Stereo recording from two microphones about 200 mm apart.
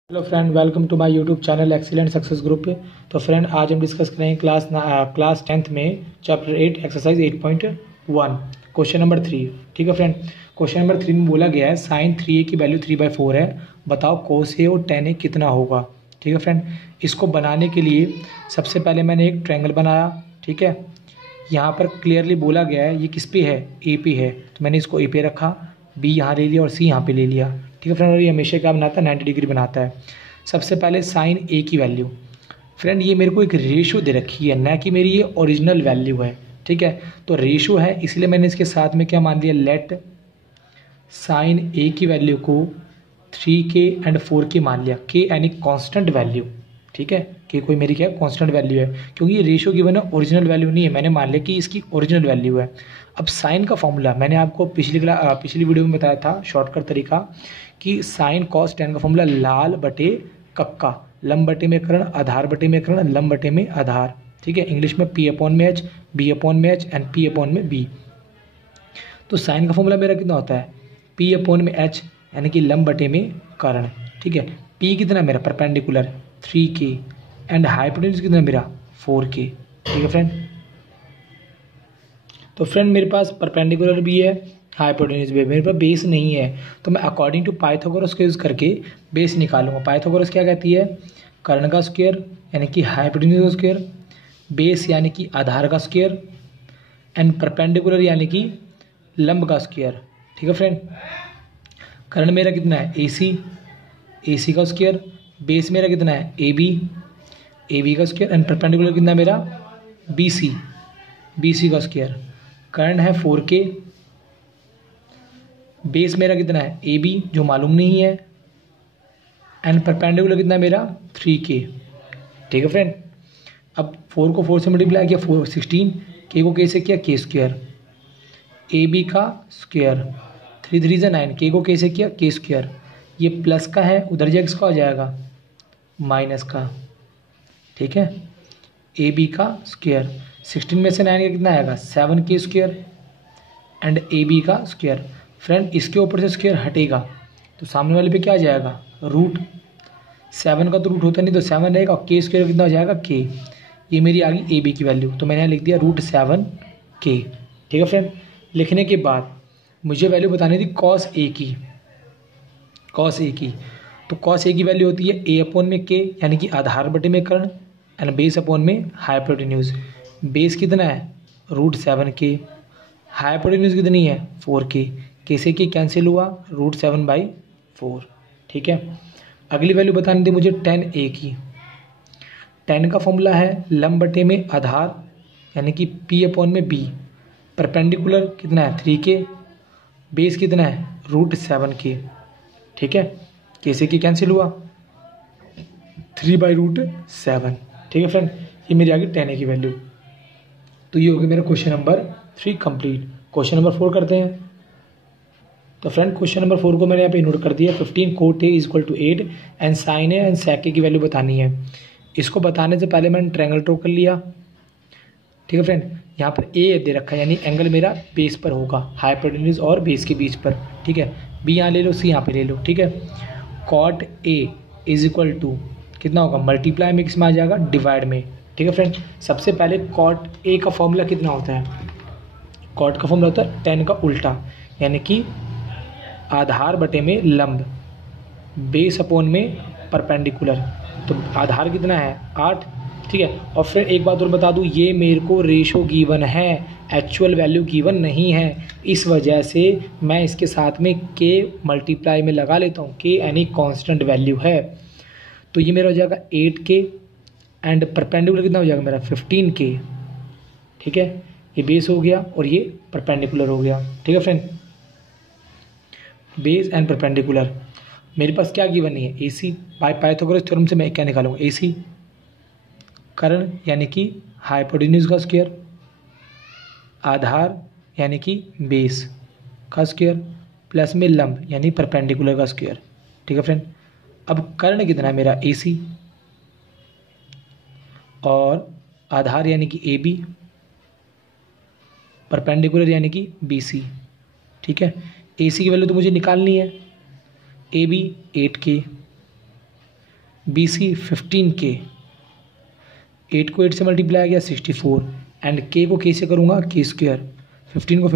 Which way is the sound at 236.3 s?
45° right (ahead or behind).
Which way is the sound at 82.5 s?
40° right (ahead or behind).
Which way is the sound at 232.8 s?
35° right (ahead or behind).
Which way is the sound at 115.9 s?
65° right (ahead or behind).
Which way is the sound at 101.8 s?
60° right (ahead or behind).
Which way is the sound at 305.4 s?
45° right (ahead or behind).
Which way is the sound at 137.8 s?
60° right (ahead or behind).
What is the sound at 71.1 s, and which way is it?
Speech, 65° right (ahead or behind).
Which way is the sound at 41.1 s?
65° right (ahead or behind).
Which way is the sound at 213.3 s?
50° right (ahead or behind).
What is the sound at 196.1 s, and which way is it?
A man's voice, 50° right (ahead or behind).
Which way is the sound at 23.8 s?
60° right (ahead or behind).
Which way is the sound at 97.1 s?
65° right (ahead or behind).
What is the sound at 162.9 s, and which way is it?
Speech, 60° right (ahead or behind).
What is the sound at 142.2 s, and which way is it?
Speech, 65° right (ahead or behind).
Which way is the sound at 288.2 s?
65° right (ahead or behind).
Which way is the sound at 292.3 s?
60° right (ahead or behind).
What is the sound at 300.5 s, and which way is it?
Speech, 60° right (ahead or behind).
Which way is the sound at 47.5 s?
50° right (ahead or behind).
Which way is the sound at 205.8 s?
35° right (ahead or behind).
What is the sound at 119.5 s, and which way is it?
Speech, 60° right (ahead or behind).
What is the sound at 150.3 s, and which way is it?
Speech, 60° right (ahead or behind).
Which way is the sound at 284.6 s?
60° right (ahead or behind).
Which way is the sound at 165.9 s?
55° right (ahead or behind).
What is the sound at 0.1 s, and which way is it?
Speech, 25° right (ahead or behind).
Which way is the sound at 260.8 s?
35° right (ahead or behind).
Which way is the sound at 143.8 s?
60° right (ahead or behind).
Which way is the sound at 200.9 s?
50° right (ahead or behind).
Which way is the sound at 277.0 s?
60° right (ahead or behind).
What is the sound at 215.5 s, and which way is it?
A man's voice, 50° right (ahead or behind).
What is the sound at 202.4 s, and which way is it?
Speech, 35° right (ahead or behind).